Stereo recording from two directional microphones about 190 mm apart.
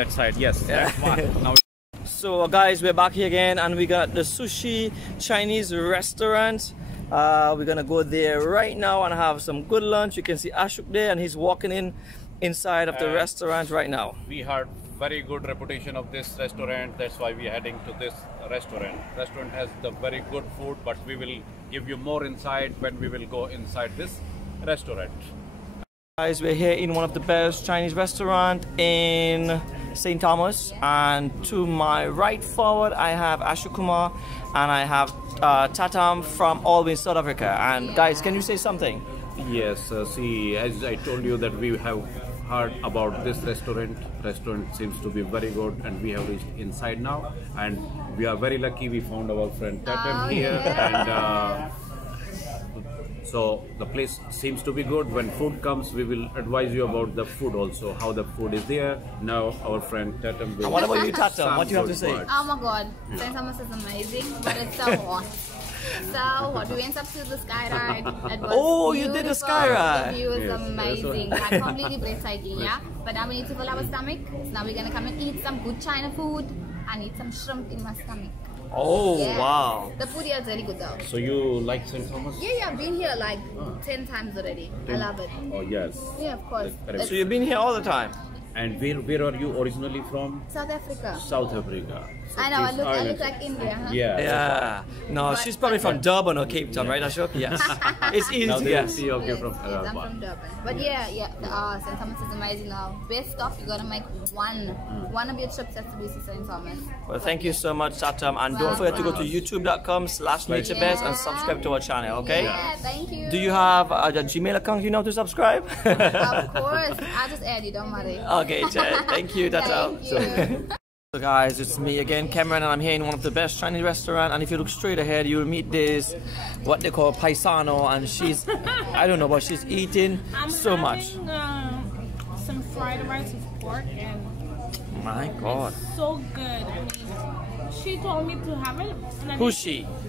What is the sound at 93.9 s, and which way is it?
Speech, 5° left (ahead or behind).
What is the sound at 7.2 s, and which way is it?
Speech, 15° left (ahead or behind).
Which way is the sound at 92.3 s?
20° right (ahead or behind).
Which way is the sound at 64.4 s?
5° left (ahead or behind).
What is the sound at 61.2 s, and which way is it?
Speech, 20° left (ahead or behind).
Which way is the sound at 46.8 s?
15° left (ahead or behind).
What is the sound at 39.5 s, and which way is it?
A man's voice, 10° left (ahead or behind).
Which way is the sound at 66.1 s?
10° right (ahead or behind).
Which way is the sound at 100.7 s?
15° right (ahead or behind).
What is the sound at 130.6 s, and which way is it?
Speech, 5° left (ahead or behind).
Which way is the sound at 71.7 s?
15° right (ahead or behind).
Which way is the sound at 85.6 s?
15° left (ahead or behind).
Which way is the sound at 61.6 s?
55° left (ahead or behind).